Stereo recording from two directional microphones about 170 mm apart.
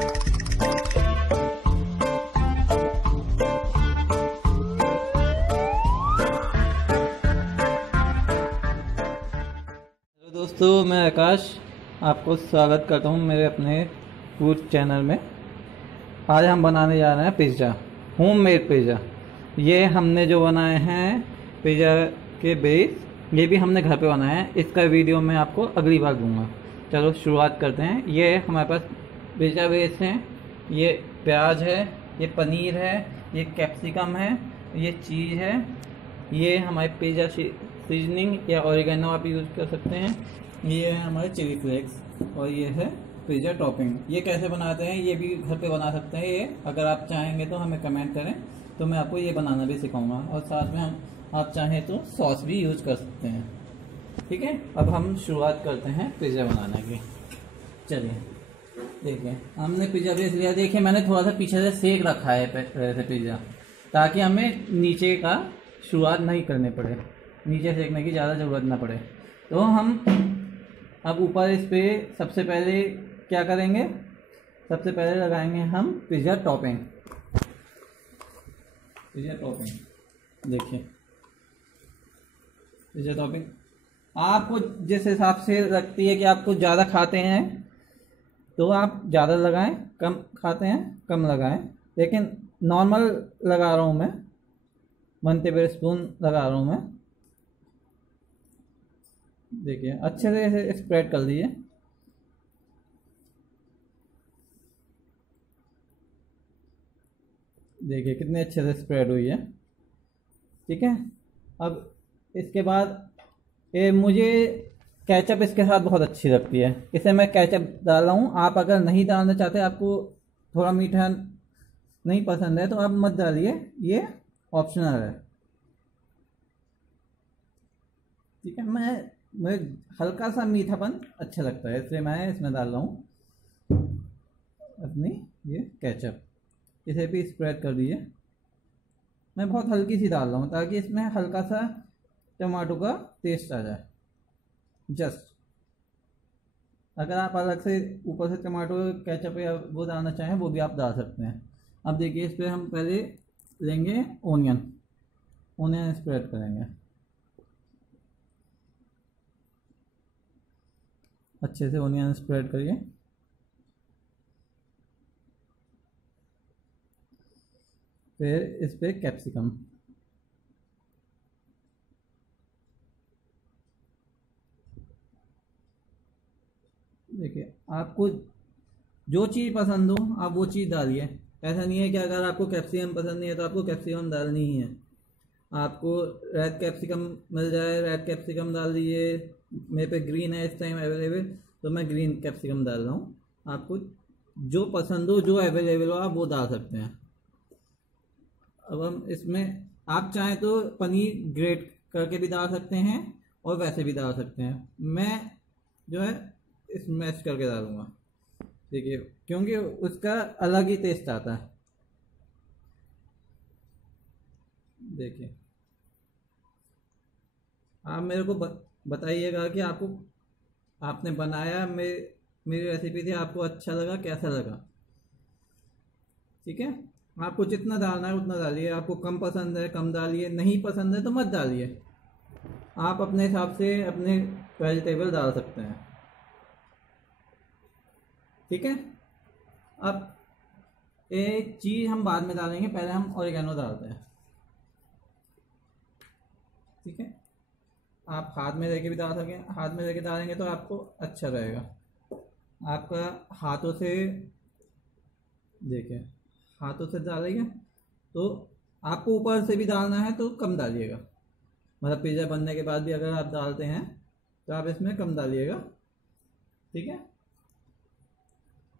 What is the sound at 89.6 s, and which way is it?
Speech, 5° right (ahead or behind).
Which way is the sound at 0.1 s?
5° right (ahead or behind).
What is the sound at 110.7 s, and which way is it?
Speech, 10° right (ahead or behind).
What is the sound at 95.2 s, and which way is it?
Speech, 5° right (ahead or behind).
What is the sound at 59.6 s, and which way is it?
A man's voice, 40° right (ahead or behind).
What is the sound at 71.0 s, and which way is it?
Speech, centre (ahead or behind).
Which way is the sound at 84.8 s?
10° left (ahead or behind).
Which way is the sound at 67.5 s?
10° right (ahead or behind).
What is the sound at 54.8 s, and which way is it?
A man's voice, centre (ahead or behind).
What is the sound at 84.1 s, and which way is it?
A man's voice, 35° left (ahead or behind).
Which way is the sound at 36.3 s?
10° right (ahead or behind).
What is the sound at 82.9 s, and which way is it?
Speech, 45° left (ahead or behind).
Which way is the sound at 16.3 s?
20° right (ahead or behind).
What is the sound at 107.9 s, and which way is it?
Speech, 10° right (ahead or behind).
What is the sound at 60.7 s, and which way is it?
Speech, 30° right (ahead or behind).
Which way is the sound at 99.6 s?
10° right (ahead or behind).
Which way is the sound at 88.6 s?
5° right (ahead or behind).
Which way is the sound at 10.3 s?
30° right (ahead or behind).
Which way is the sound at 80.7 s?
40° left (ahead or behind).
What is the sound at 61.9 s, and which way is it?
Speech, 20° right (ahead or behind).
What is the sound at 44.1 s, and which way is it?
Speech, 40° left (ahead or behind).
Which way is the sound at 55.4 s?
10° right (ahead or behind).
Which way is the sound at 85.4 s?
10° right (ahead or behind).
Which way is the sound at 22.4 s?
15° right (ahead or behind).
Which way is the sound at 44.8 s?
45° left (ahead or behind).